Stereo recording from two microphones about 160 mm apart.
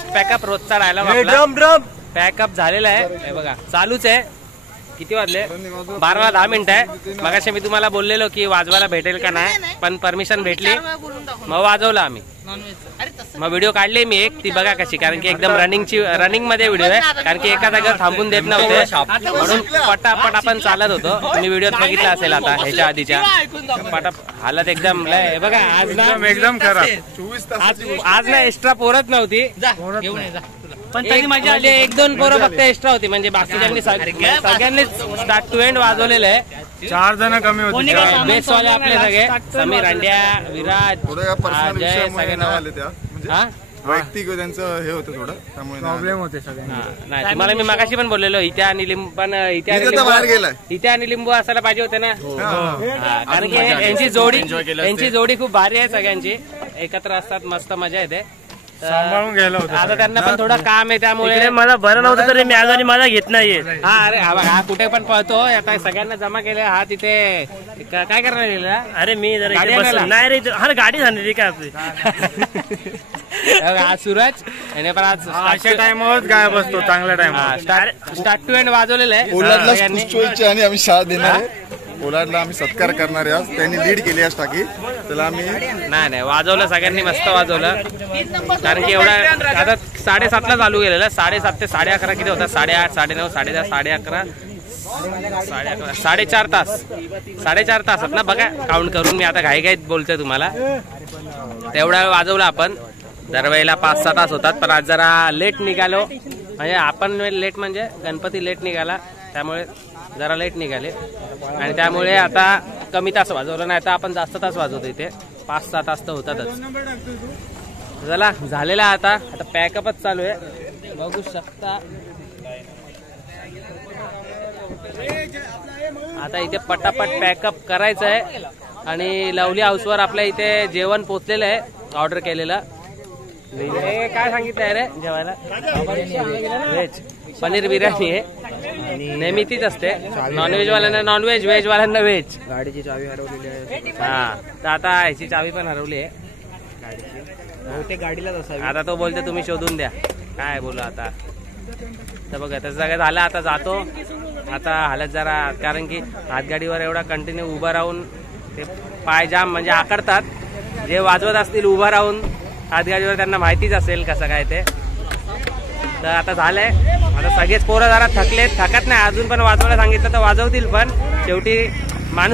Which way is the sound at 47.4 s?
15° right (ahead or behind).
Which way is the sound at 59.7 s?
25° right (ahead or behind).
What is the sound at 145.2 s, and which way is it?
A man's voice, 20° right (ahead or behind).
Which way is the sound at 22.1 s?
10° right (ahead or behind).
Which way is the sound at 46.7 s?
45° right (ahead or behind).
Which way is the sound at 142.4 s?
65° left (ahead or behind).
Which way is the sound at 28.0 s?
15° right (ahead or behind).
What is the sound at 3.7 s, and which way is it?
A man's voice, 20° right (ahead or behind).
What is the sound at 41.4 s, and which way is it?
Speech, 30° right (ahead or behind).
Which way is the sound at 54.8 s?
25° right (ahead or behind).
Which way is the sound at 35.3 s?
15° right (ahead or behind).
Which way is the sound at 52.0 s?
35° right (ahead or behind).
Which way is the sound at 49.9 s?
40° left (ahead or behind).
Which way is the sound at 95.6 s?
Centre (ahead or behind).